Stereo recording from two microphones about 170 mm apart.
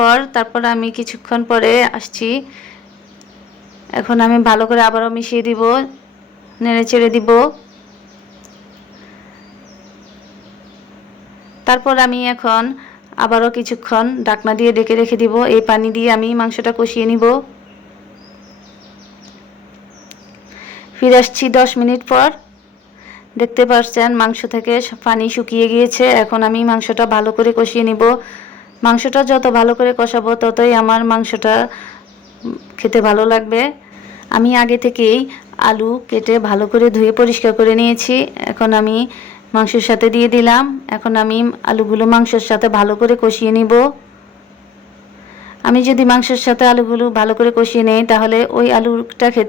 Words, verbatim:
পর তারপর আমি কিছুক্ষণ পরে আসছি। এখন আমি ভালো করে আবারও মিশিয়ে দিব, নেড়ে চেড়ে দিব। তারপর আমি এখন আবারও কিছুক্ষণ ঢাকনা দিয়ে ঢেকে রেখে দিব। এই পানি দিয়ে আমি মাংসটা কষিয়ে নিব। ফিরে আসছি দশ মিনিট পর। দেখতে পাচ্ছেন মাংস থেকে পানি শুকিয়ে গিয়েছে। এখন আমি মাংসটা ভালো করে কষিয়ে নিব। মাংসটা যত ভালো করে কষাবো ততই আমার মাংসটা খেতে ভালো লাগবে। আমি আগে থেকেই আলু কেটে ভালো করে ধুয়ে পরিষ্কার করে নিয়েছি। এখন আমি মাংসের সাথে দিয়ে দিলাম। এখন আমি আলুগুলো মাংসের সাথে ভালো করে কষিয়ে নিব। আমি যদি মাংসের সাথে আলুগুলো ভালো করে কষিয়ে নেই তাহলে ওই আলুটা খেতে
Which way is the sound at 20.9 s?
15° left (ahead or behind).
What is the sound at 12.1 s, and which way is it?
A woman's voice, 5° left (ahead or behind).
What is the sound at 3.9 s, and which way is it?
A woman's voice, 10° left (ahead or behind).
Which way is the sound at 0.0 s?
5° left (ahead or behind).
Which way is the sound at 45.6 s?
15° left (ahead or behind).